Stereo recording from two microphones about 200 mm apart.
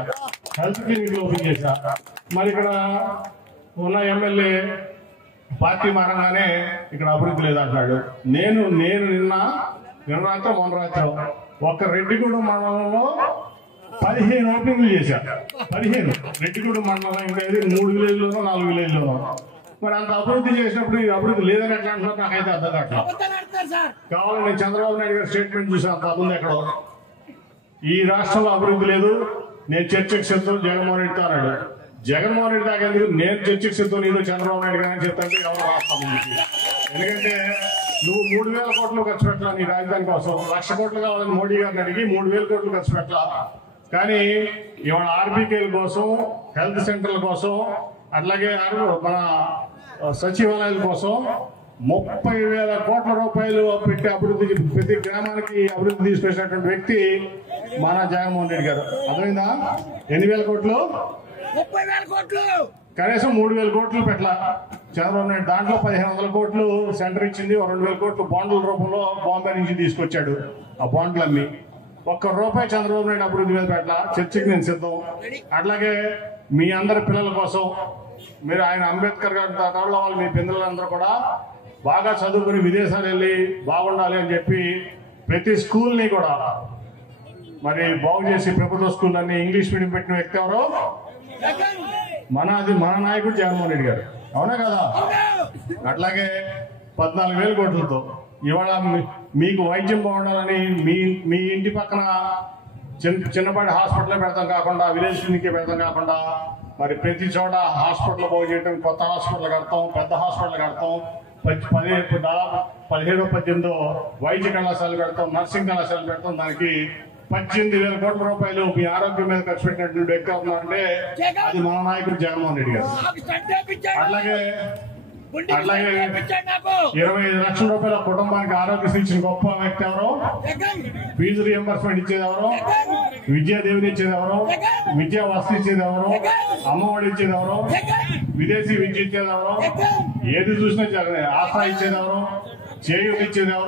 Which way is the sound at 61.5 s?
50° left (ahead or behind).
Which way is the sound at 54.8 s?
50° right (ahead or behind).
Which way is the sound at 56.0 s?
50° right (ahead or behind).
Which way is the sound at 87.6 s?
55° right (ahead or behind).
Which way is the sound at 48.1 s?
55° right (ahead or behind).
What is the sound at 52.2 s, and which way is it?
A man's voice, 50° right (ahead or behind).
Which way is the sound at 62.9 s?
55° right (ahead or behind).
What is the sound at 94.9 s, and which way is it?
Speech, 55° left (ahead or behind).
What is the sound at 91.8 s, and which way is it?
A man's voice, 35° right (ahead or behind).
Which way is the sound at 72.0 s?
50° right (ahead or behind).